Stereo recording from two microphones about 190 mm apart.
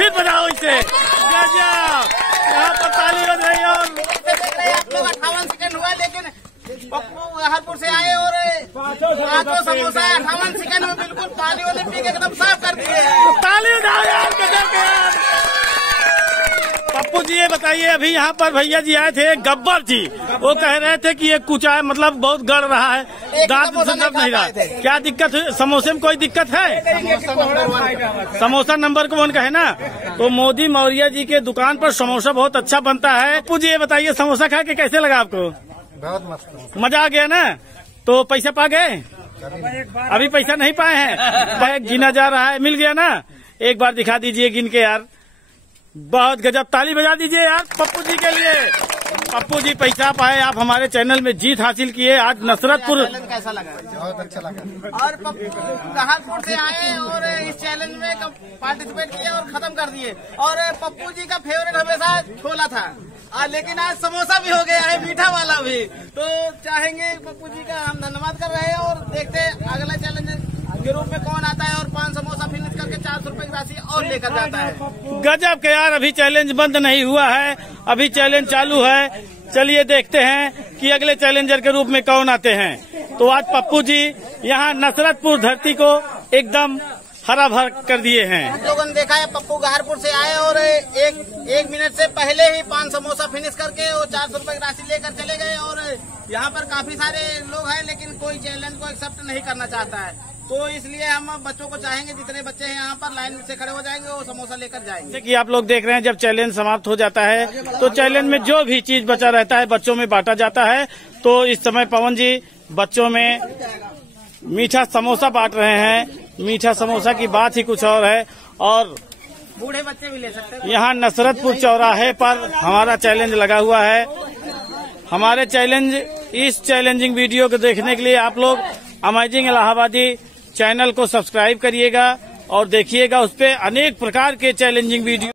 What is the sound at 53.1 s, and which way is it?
A man's voice, 5° left (ahead or behind).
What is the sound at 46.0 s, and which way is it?
A man's voice, centre (ahead or behind).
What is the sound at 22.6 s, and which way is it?
A man's voice, centre (ahead or behind).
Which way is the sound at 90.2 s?
Centre (ahead or behind).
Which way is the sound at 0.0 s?
10° right (ahead or behind).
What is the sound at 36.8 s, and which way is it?
A man's voice, 5° left (ahead or behind).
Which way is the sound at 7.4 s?
5° left (ahead or behind).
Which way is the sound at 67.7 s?
10° left (ahead or behind).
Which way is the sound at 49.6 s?
Centre (ahead or behind).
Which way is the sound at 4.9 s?
10° left (ahead or behind).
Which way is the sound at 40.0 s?
5° left (ahead or behind).